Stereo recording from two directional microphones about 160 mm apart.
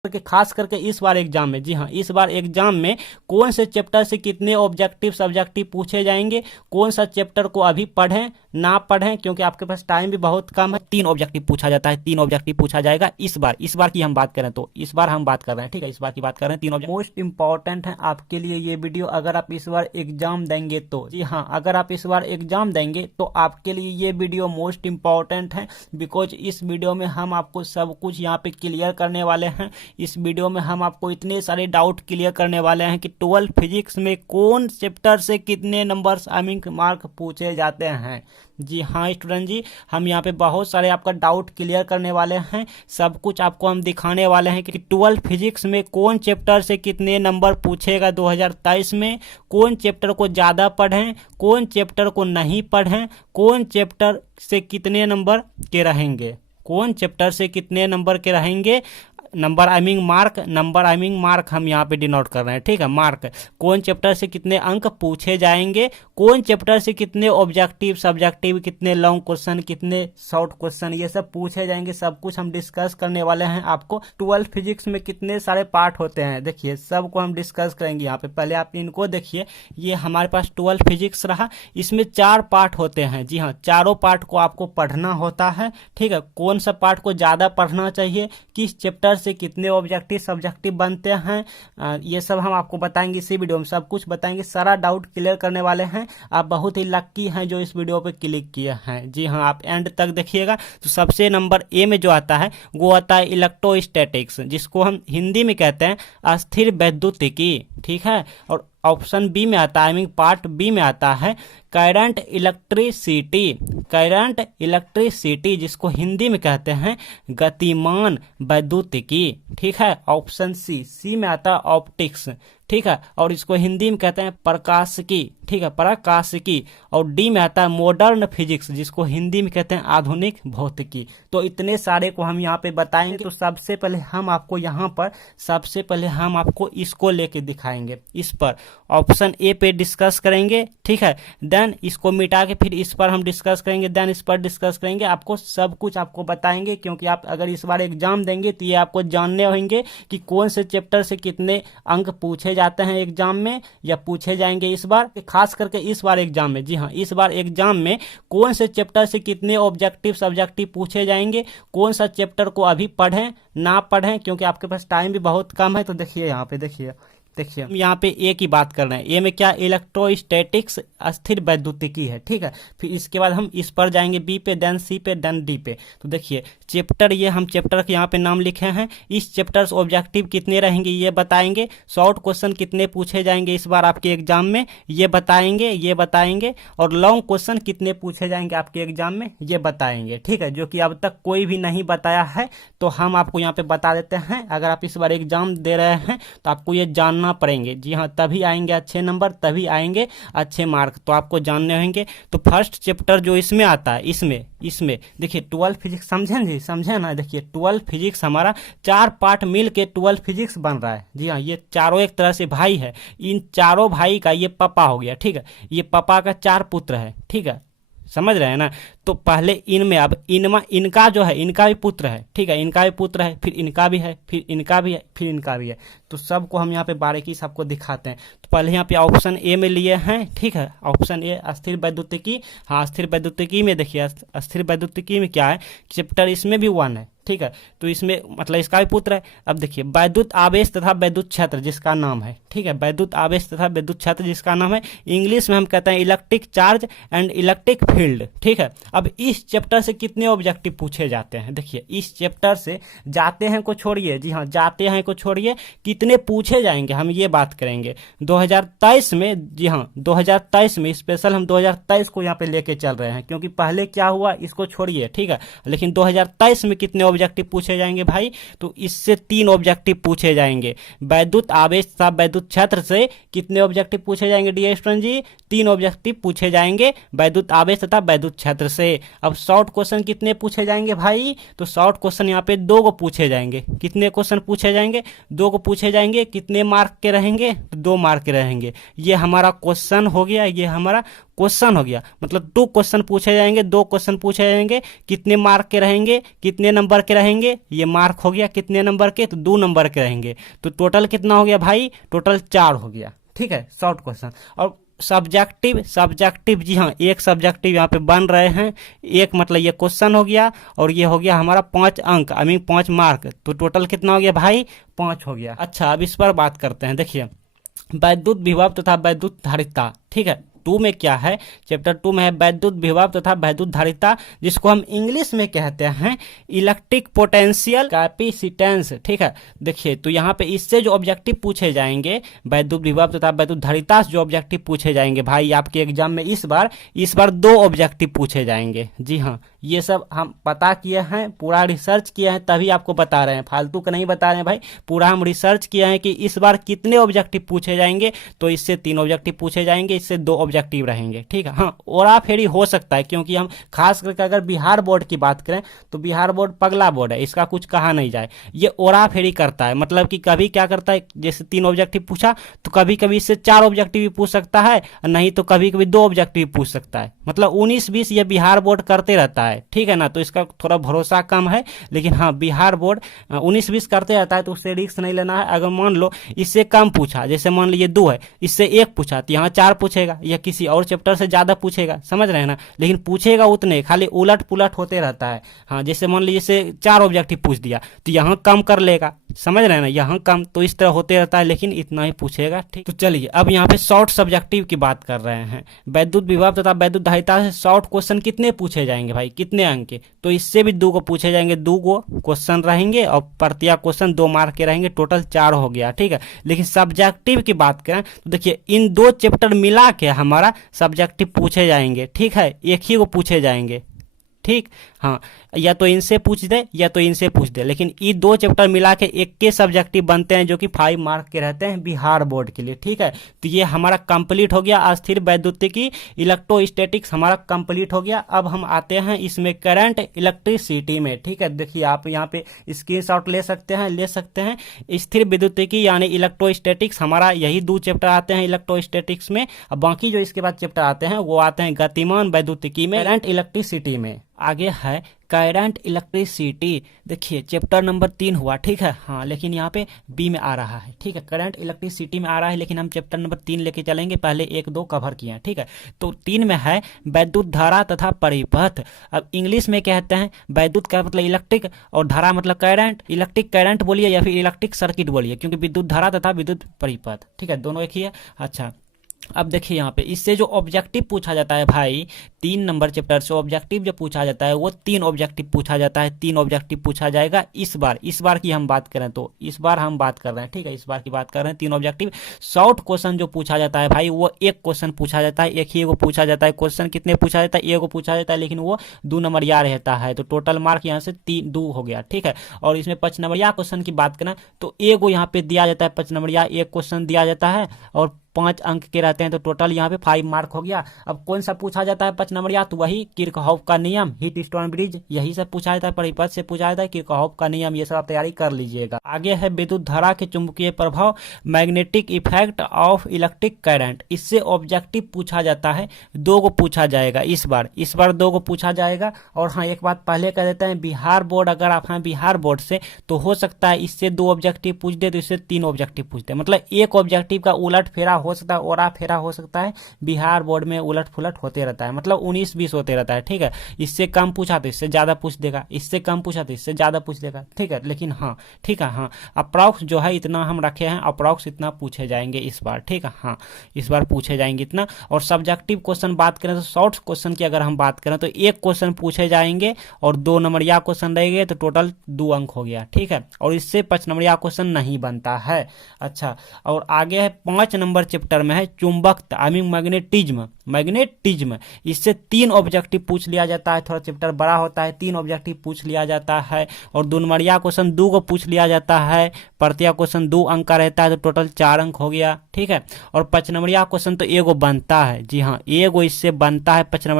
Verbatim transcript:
करके खास करके इस बार एग्जाम में, जी हाँ इस बार एग्जाम में कौन से चैप्टर से कितने ऑब्जेक्टिव सब्जेक्टिव पूछे जाएंगे, कौन सा चैप्टर को अभी पढ़ें ना पढ़ें, क्योंकि आपके पास टाइम भी बहुत कम है। तीन ऑब्जेक्टिव पूछा जाता है, तीन ऑब्जेक्टिव पूछा जाएगा इस बार। इस बार की हम बात करें तो इस बार हम बात कर रहे हैं, ठीक है, इस बार की बात कर रहे हैं। तीन ऑब्जेक्टिव मोस्ट इंपॉर्टेंट है आपके लिए ये वीडियो, अगर आप इस बार एग्जाम देंगे तो। जी हाँ, अगर आप इस बार एग्जाम देंगे तो आपके लिए ये वीडियो मोस्ट इंपॉर्टेंट है, बिकॉज इस वीडियो में हम आपको सब कुछ यहाँ पे क्लियर करने वाले हैं। इस वीडियो में हम आपको इतने सारे डाउट क्लियर करने वाले हैं कि ट्वेल्थ फिजिक्स में कौन चैप्टर से कितने नंबर्स आई मीन मार्क पूछे जाते हैं। जी हाँ स्टूडेंट जी, हम यहाँ पे बहुत सारे आपका डाउट क्लियर करने वाले हैं, सब कुछ आपको हम दिखाने वाले हैं कि ट्वेल्थ फिजिक्स में कौन चैप्टर से कितने नंबर पूछेगा दो हज़ार तेईस में, कौन चैप्टर को ज़्यादा पढ़ें, कौन चैप्टर को नहीं पढ़ें, कौन चैप्टर से कितने नंबर के रहेंगे, कौन चैप्टर से कितने नंबर के रहेंगे, number I mean mark, number I mean mark हम यहाँ पे डिनोट कर रहे हैं, ठीक है, मार्क, कौन चैप्टर से कितने अंक पूछे जाएंगे, कौन चैप्टर से कितने ऑब्जेक्टिव सब्जेक्टिव, कितने लॉन्ग क्वेश्चन, कितने शॉर्ट क्वेश्चन, ये सब पूछे जाएंगे, सब कुछ हम डिस्कस करने वाले हैं। आपको ट्वेल्थ फिजिक्स में कितने सारे पार्ट होते हैं देखिए, सबको हम डिस्कस करेंगे यहाँ पे। पहले आप इनको देखिए, ये हमारे पास ट्वेल्थ फिजिक्स रहा, इसमें चार पार्ट होते हैं। जी हाँ, चारों पार्ट को आपको पढ़ना होता है, ठीक है। कौन सा पार्ट को ज्यादा पढ़ना चाहिए, किस चैप्टर से कितने ऑब्जेक्टिव सब्जेक्टिव बनते हैं, आ, ये सब हम आपको बताएंगे इसी वीडियो में, सब कुछ बताएंगे, सारा डाउट क्लियर करने वाले हैं। आप बहुत ही लक्की हैं जो इस वीडियो पे क्लिक किए हैं। जी हाँ, आप एंड तक देखिएगा। तो सबसे नंबर ए में जो आता है वो आता है इलेक्ट्रोस्टैटिक्स, जिसको हम हिंदी में कहते हैं अस्थिर वैद्युतिकी, ठीक है। और ऑप्शन बी में आता है, आई मीन पार्ट बी में आता है करंट इलेक्ट्रिसिटी, करंट इलेक्ट्रिसिटी जिसको हिंदी में कहते हैं गतिमान वैद्युतिकी, ठीक है। ऑप्शन सी, सी में आता है ऑप्टिक्स, ठीक है, और इसको हिंदी में कहते हैं प्रकाशिकी, ठीक है, प्रकाशिकी। और डी में आता है मॉडर्न फिजिक्स, जिसको हिंदी में कहते हैं आधुनिक भौतिकी। तो इतने सारे को हम यहाँ पे बताएंगे। तो सबसे पहले हम आपको यहाँ पर सबसे पहले हम आपको इसको लेके दिखाएंगे, इस पर ऑप्शन ए पे डिस्कस करेंगे, ठीक है। देन इसको मिटा के फिर इस पर हम डिस्कस करेंगे, देन इस पर डिस्कस करेंगे, आपको सब कुछ आपको बताएंगे, क्योंकि आप अगर इस बार एग्जाम देंगे तो ये आपको जानने होंगे कि कौन से चैप्टर से कितने अंक पूछे जाते हैं एग्जाम में, या पूछे जाएंगे इस बार, खास करके इस बार एग्जाम में। जी हाँ, इस बार एग्जाम में कौन से चैप्टर से कितने ऑब्जेक्टिव सब्जेक्टिव पूछे जाएंगे, कौन सा चैप्टर को अभी पढ़ें ना पढ़ें, क्योंकि आपके पास टाइम भी बहुत कम है। तो देखिए यहाँ पे देखिए, देखिए यहाँ पे ए की बात कर रहे हैं, ए में क्या इलेक्ट्रोस्टैटिक्स स्थिर वैद्युतिकी है, ठीक है। फिर इसके बाद हम इस पर जाएंगे बी पे, देन सी पे, देन डी पे। तो देखिए चैप्टर, ये हम चैप्टर के यहाँ पे नाम लिखे हैं। इस चैप्टर से ऑब्जेक्टिव कितने रहेंगे ये बताएंगे, शॉर्ट क्वेश्चन कितने पूछे जाएंगे इस बार आपके एग्जाम में ये बताएंगे ये बताएंगे और लॉन्ग क्वेश्चन कितने पूछे जाएंगे आपके एग्जाम में ये बताएंगे, ठीक है, जो कि अब तक कोई भी नहीं बताया है। तो हम आपको यहाँ पे बता देते हैं, अगर आप इस बार एग्जाम दे रहे हैं तो आपको ये जानना पड़ेंगे। जी हाँ, तभी आएंगे अच्छे नंबर, तभी आएंगे अच्छे मार्क, तो आपको जानने होंगे। तो फर्स्ट चैप्टर जो इसमें आता है, इसमें इसमें देखिए ट्वेल्व फिजिक्स, समझे जी, समझे ना। देखिए ट्वेल्व फिजिक्स हमारा चार पार्ट मिल के ट्वेल्व फिजिक्स बन रहा है। जी हाँ, ये चारों एक तरह से भाई है, इन चारों भाई का ये पापा हो गया, ठीक है। ये पापा का चार पुत्र है, ठीक है, समझ रहे हैं ना। तो पहले इनमें, अब इनमें इनका जो है, इनका भी पुत्र है, ठीक है, इनका भी पुत्र है, फिर इनका भी है, फिर इनका भी है, फिर इनका भी है। तो सबको हम यहाँ पे बारीकी सबको दिखाते हैं। तो पहले यहाँ पे ऑप्शन ए में लिए हैं, ठीक है, ऑप्शन ए अस्थिर वैद्युतिकी। हाँ, अस्थिर वैद्युतिकी में देखिए, अस्थिर वैद्युतिकी में क्या है, चैप्टर इसमें भी वन है, ठीक है। तो इसमें मतलब इसका भी पुत्र है। अब देखिए वैद्युत आवेश तथा वैद्युत क्षेत्र जिसका नाम है, ठीक है, वैद्युत आवेश तथा वैद्युत क्षेत्र जिसका नाम है, इंग्लिश में हम कहते हैं electric charge and electric field, ठीक है। अब इस चैप्टर से कितने ऑब्जेक्टिव पूछे जाते हैं, देखिए इस चैप्टर से जाते हैं को छोड़िए, जी हाँ, जाते हैं को छोड़िए, कितने पूछे जाएंगे हम ये बात करेंगे। दो हजार तेईस में, जी हाँ, दो हजार तेईस में स्पेशल हम दो हजार तेईस को यहाँ पे लेके चल रहे हैं, क्योंकि पहले क्या हुआ इसको छोड़िए, ठीक है, लेकिन दो हजार तेईस में कितने ऑब्जेक्टिव पूछे जाएंगे भाई, तो इससे तीन ऑब्जेक्टिव पूछे जाएंगे। वैद्युत आवेश तथा वैद्युत क्षेत्र से कितने ऑब्जेक्टिव पूछे जाएंगे डियर स्टूडेंट जी, तीन ऑब्जेक्टिव पूछे जाएंगे वैद्युत आवेश तथा वैद्युत क्षेत्र से। अब शॉर्ट क्वेश्चन कितने पूछे जाएंगे भाई, तो शॉर्ट क्वेश्चन यहाँ पे दो को पूछे जाएंगे। कितने क्वेश्चन पूछे जाएंगे, दो को पूछे जाएंगे। कितने मार्क के रहेंगे, तो दो मार्क के रहेंगे। ये हमारा क्वेश्चन हो गया, ये हमारा क्वेश्चन हो गया, मतलब दो क्वेश्चन पूछे जाएंगे, दो क्वेश्चन पूछे जाएंगे। कितने मार्क के रहेंगे, कितने नंबर के रहेंगे, ये मार्क हो गया कितने नंबर के, तो दो नंबर के रहेंगे। तो टोटल कितना हो गया भाई, टोटल चार हो गया, ठीक है, शॉर्ट क्वेश्चन। और सब्जेक्टिव सब्जेक्टिव जी हाँ, एक सब्जेक्टिव यहाँ पे बन रहे हैं, एक मतलब ये क्वेश्चन हो गया और ये हो गया हमारा पांच अंक आई मीन पांच मार्क, तो टोटल कितना हो गया भाई, पांच हो गया। अच्छा अब इस पर बात करते हैं। देखिए वैद्युत विभव तथा वैद्युत धारिता, ठीक है, टू में क्या है, चैप्टर टू में है वैद्युत विभव तथा वैद्युत धारिता, जिसको हम इंग्लिश में कहते हैं इलेक्ट्रिक पोटेंशियल कैपेसिटेंस, ठीक है। देखिए तो यहाँ पे इससे जो ऑब्जेक्टिव पूछे जाएंगे, वैद्युत विभव तथा वैद्युत धारिता से जो ऑब्जेक्टिव पूछे जाएंगे भाई आपके एग्जाम में इस बार इस बार दो ऑब्जेक्टिव पूछे जाएंगे। जी हाँ, ये सब हम पता किए हैं, पूरा रिसर्च किए हैं, तभी आपको बता रहे हैं, फालतू का नहीं बता रहे हैं भाई, पूरा हम रिसर्च किए हैं कि इस बार कितने ऑब्जेक्टिव पूछे जाएंगे। तो इससे तीन ऑब्जेक्टिव पूछे जाएंगे, इससे दो ऑब्जेक्टिव रहेंगे, ठीक है। हाँ, ओरा फेरी हो सकता है, क्योंकि हम खास करके अगर बिहार बोर्ड की बात करें तो बिहार बोर्ड पगला बोर्ड है, इसका कुछ कहा नहीं जाए, ये ओरा फेरी करता है, मतलब कि कभी क्या करता है, जैसे तीन ऑब्जेक्टिव पूछा तो कभी कभी इससे चार ऑब्जेक्टिव भी पूछ सकता है, नहीं तो कभी कभी दो ऑब्जेक्टिव पूछ सकता है, मतलब उन्नीस बीस ये बिहार बोर्ड करते रहता है, ठीक है ना। तो इसका थोड़ा भरोसा कम है, लेकिन हाँ बिहार बोर्ड उन्नीस बीस करते रहता है, तो उससे रिस्क नहीं लेना है। अगर मान लो इससे कम पूछा, जैसे मान लीजिए दो है, इससे एक पूछा तो यहाँ चार पूछेगा, या किसी और चैप्टर से ज्यादा पूछेगा, समझ रहे हैं ना, लेकिन पूछेगा उतने, खाली उलट पुलट होते रहता है। हाँ, जैसे मान लीजिए से चार ऑब्जेक्टिव पूछ दिया तो यहाँ कम कर लेगा, समझ रहे हैं ना, यहाँ कम, तो इस तरह होते रहता है, लेकिन इतना ही पूछेगा, ठीक। तो चलिए अब यहाँ पे शॉर्ट सब्जेक्टिव की बात कर रहे हैं। वैद्युत विभव तथा वैद्युत धारिता से शॉर्ट क्वेश्चन कितने पूछे जाएंगे भाई, कितने अंक के, तो इससे भी दो को पूछे जाएंगे, दो को क्वेश्चन रहेंगे और प्रत्येक क्वेश्चन दो मार्क के रहेंगे, टोटल चार हो गया, ठीक है। लेकिन सब्जेक्टिव की बात करें तो देखिए इन दो चैप्टर मिला के हमारा सब्जेक्टिव पूछे जाएंगे, ठीक है, एक ही को पूछे जाएंगे, ठीक। हाँ, या तो इनसे पूछ दे या तो इनसे पूछ दे, लेकिन ये दो चैप्टर मिला के एक के सब्जेक्टिव बनते हैं जो कि फाइव मार्क के रहते हैं बिहार बोर्ड के लिए, ठीक है। तो ये हमारा कंप्लीट हो गया, अस्थिर वैद्युतिकी इलेक्ट्रोस्टैटिक्स हमारा कंप्लीट हो गया। अब हम आते हैं इसमें करंट इलेक्ट्रिसिटी में, ठीक है। देखिए आप यहाँ पे स्क्रीनशॉट ले सकते हैं ले सकते हैं स्थिर विद्युतिकी यानी इलेक्ट्रोस्टैटिक्स, हमारा यही दो चैप्टर आते हैं इलेक्ट्रोस्टैटिक्स में। अब बाकी जो इसके बाद चैप्टर आते हैं वो आते हैं गतिमान वैद्युतिकी में, करंट इलेक्ट्रिसिटी में। आगे है करंट इलेक्ट्रिसिटी, देखिए चैप्टर नंबर तीन हुआ, ठीक है। हाँ, लेकिन यहाँ पे बी में आ रहा है, ठीक है, करंट इलेक्ट्रिसिटी में आ रहा है, लेकिन हम चैप्टर नंबर तीन लेके चलेंगे, पहले एक दो कवर किए हैं, ठीक है। तो तीन में है वैद्युत धारा तथा परिपथ। अब इंग्लिश में कहते हैं वैद्युत का मतलब इलेक्ट्रिक और धारा मतलब करंट, इलेक्ट्रिक करंट बोलिए या फिर इलेक्ट्रिक सर्किट बोलिए, क्योंकि विद्युत धारा तथा विद्युत परिपथ, ठीक है, दोनों एक ही है। अच्छा अब देखिए यहाँ पे इससे जो ऑब्जेक्टिव पूछा जाता है भाई, तीन नंबर चैप्टर से ऑब्जेक्टिव जो पूछा जाता है वो तीन ऑब्जेक्टिव पूछा जाता है, तीन ऑब्जेक्टिव पूछा जाएगा इस बार। इस बार की हम बात करें तो इस बार हम बात कर रहे हैं, ठीक है, इस बार की बात कर रहे हैं, तीन ऑब्जेक्टिव। शॉर्ट क्वेश्चन जो पूछा जाता है भाई वो एक क्वेश्चन पूछा जाता है, एक ही को पूछा जाता है, क्वेश्चन कितने पूछा जाता है, एक को पूछा जाता है, लेकिन वो दो नंबर या रहता है, तो टोटल मार्क यहाँ से तीन दो हो गया, ठीक है। और इसमें पांच नंबर या क्वेश्चन की बात करें तो एक को यहाँ पे दिया जाता है, पांच नंबर या एक क्वेश्चन दिया जाता है और पांच अंक के रहते हैं, तो टोटल यहाँ पे फाइव मार्क हो गया। अब कौन सा पूछा जाता है पांच नंबर या, तो वही किरचॉफ का नियम, हीट स्टोन ब्रिज, यही सब पूछा जाता है, परिपथ से पूछा जाता है, किरचॉफ का नियम, ये सब आप तैयारी कर लीजिएगा। आगे है विद्युत धारा के चुंबकीय प्रभाव, magnetic effect of electric current. इससे ऑब्जेक्टिव पूछा जाता है, दो को पूछा जाएगा इस बार इस बार दो को पूछा जाएगा। और हाँ एक बात पहले कह देते हैं, बिहार बोर्ड अगर आप हैं बिहार बोर्ड से तो हो सकता है इससे दो ऑब्जेक्टिव पूछ दे तो इससे तीन ऑब्जेक्टिव पूछ दे, मतलब एक ऑब्जेक्टिव का उलट फेरा हो सकता है, और फेरा हो सकता है। बिहार बोर्ड में उलट फुलट होते रहता है, मतलब उन्नीस बीस होते रहता है, ठीक है। इससे कम पूछा तो इससे ज्यादा पूछ देगा, इससे कम पूछा तो इससे ज्यादा पूछ देगा, ठीक है। लेकिन हाँ ठीक है, हाँ अप्रॉक्स जो है इतना हम रखे हैं, अप्रॉक्स इतना पूछे जाएंगे इस बार, ठीक है। हाँ इस बार पूछे जाएंगे इतना। और सब्जेक्टिव क्वेश्चन बात करें तो शॉर्ट क्वेश्चन की अगर हम बात करें तो एक क्वेश्चन पूछे जाएंगे और दो नंबर या क्वेश्चन रहेंगे, तो टोटल दो अंक हो गया, ठीक है। और इससे पांच नंबर या क्वेश्चन नहीं बनता है। अच्छा, और आगे है पांच नंबर चैप्टर में है चुंबक आई मीन मैग्नेटिज्म मैग्नेटिज्म इससे तीन ऑब्जेक्टिव पूछ लिया जाता है, थोड़ा चैप्टर बड़ा होता है, तीन ऑब्जेक्टिव पूछ लिया जाता है। और दो नंबरिया क्वेश्चन दो को पूछ लिया जाता है, प्रत्येक क्वेश्चन दो अंक का रहता है, तो टोटल चार अंक हो गया, ठीक है। और पांच नंबरिया क्वेश्चन तो एगो बनता है, जी हाँ एगो इससे बनता है पांच नंबर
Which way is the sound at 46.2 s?
40° right (ahead or behind).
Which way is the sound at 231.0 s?
40° right (ahead or behind).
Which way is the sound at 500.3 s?
20° right (ahead or behind).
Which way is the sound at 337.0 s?
50° right (ahead or behind).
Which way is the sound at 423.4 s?
40° right (ahead or behind).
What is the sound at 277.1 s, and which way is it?
Speech, 40° right (ahead or behind).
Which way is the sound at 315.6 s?
40° right (ahead or behind).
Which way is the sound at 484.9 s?
55° right (ahead or behind).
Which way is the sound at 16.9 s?
15° right (ahead or behind).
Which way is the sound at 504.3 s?
15° right (ahead or behind).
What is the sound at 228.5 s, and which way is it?
Speech, 45° right (ahead or behind).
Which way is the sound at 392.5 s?
45° right (ahead or behind).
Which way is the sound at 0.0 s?
20° right (ahead or behind).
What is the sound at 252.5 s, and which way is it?
Speech, 20° right (ahead or behind).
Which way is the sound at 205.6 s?
20° right (ahead or behind).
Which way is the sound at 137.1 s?
30° right (ahead or behind).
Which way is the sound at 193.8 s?
20° right (ahead or behind).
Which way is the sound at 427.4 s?
20° right (ahead or behind).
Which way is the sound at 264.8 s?
30° right (ahead or behind).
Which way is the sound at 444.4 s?
40° right (ahead or behind).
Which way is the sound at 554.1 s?
45° right (ahead or behind).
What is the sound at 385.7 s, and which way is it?
Speech, 40° right (ahead or behind).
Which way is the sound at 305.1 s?
45° right (ahead or behind).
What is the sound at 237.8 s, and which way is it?
Speech, 45° right (ahead or behind).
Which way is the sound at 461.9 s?
45° right (ahead or behind).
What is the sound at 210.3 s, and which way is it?
Speech, 20° right (ahead or behind).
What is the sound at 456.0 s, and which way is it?
Speech, 50° right (ahead or behind).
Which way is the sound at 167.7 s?
40° right (ahead or behind).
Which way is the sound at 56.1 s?
30° right (ahead or behind).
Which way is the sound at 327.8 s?
30° right (ahead or behind).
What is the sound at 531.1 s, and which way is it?
Speech, 20° right (ahead or behind).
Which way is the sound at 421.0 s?
25° right (ahead or behind).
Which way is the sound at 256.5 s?
30° right (ahead or behind).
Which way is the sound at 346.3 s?
40° right (ahead or behind).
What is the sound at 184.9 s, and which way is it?
Speech, 45° right (ahead or behind).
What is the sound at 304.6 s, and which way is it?
Speech, 30° right (ahead or behind).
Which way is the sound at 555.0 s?
20° right (ahead or behind).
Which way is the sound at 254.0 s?
15° right (ahead or behind).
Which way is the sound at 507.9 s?
20° right (ahead or behind).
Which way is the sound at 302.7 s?
25° right (ahead or behind).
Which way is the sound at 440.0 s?
20° right (ahead or behind).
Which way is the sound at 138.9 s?
50° right (ahead or behind).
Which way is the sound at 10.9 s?
50° right (ahead or behind).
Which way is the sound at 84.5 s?
20° right (ahead or behind).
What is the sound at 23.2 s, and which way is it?
Speech, 25° right (ahead or behind).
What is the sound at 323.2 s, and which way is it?
Speech, 35° right (ahead or behind).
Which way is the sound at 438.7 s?
40° right (ahead or behind).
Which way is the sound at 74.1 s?
15° right (ahead or behind).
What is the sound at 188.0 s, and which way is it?
Speech, 15° right (ahead or behind).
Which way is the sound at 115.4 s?
35° right (ahead or behind).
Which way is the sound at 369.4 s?
40° right (ahead or behind).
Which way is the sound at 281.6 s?
40° right (ahead or behind).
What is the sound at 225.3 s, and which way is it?
Speech, 20° right (ahead or behind).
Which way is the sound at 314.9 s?
15° right (ahead or behind).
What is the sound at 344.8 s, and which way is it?
Speech, 40° right (ahead or behind).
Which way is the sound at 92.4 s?
15° right (ahead or behind).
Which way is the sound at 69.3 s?
40° right (ahead or behind).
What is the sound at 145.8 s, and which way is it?
Speech, 20° right (ahead or behind).